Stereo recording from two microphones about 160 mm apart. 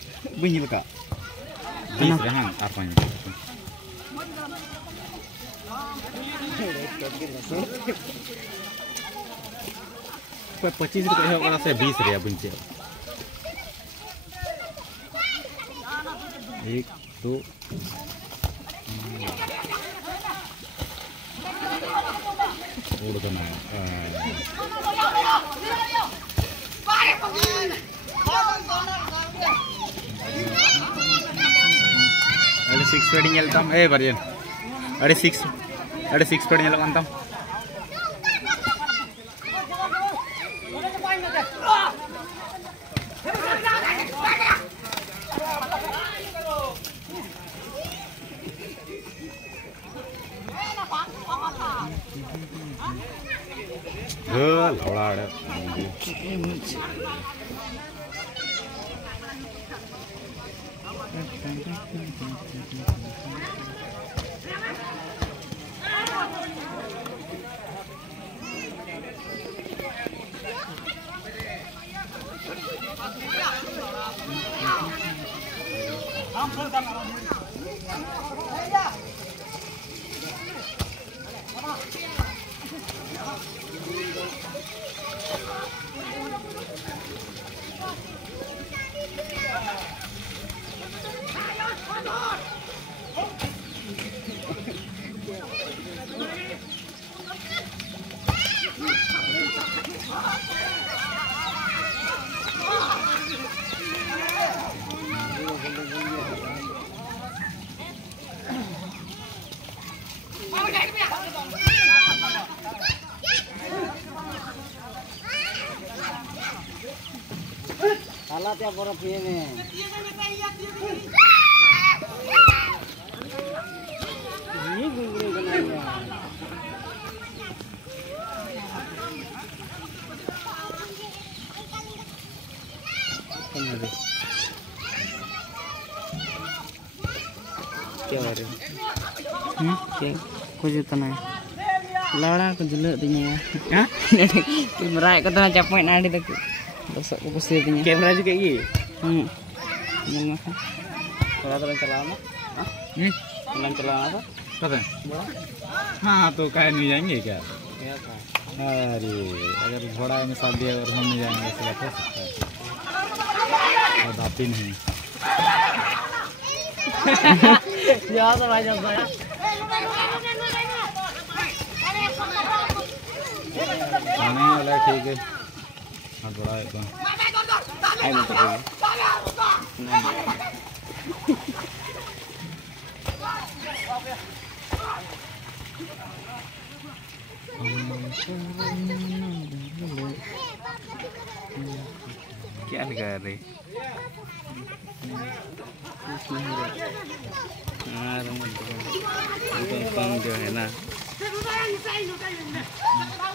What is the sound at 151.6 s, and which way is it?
Speech, 90° left.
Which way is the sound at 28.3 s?
20° left (ahead or behind).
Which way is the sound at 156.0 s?
90° left.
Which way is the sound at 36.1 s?
90° left.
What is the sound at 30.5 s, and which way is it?
Children playing, 40° right (ahead or behind).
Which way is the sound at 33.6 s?
90° left.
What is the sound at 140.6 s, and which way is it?
Speech, 15° left (ahead or behind).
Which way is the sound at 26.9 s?
Centre (ahead or behind).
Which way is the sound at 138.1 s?
30° left (ahead or behind).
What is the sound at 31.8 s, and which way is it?
Music, 30° right (ahead or behind).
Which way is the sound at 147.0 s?
70° left (ahead or behind).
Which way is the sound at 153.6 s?
50° left (ahead or behind).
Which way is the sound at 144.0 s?
30° left (ahead or behind).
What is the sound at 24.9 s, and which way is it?
Chatter, 5° left (ahead or behind).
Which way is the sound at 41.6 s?
Centre (ahead or behind).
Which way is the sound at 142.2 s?
30° left (ahead or behind).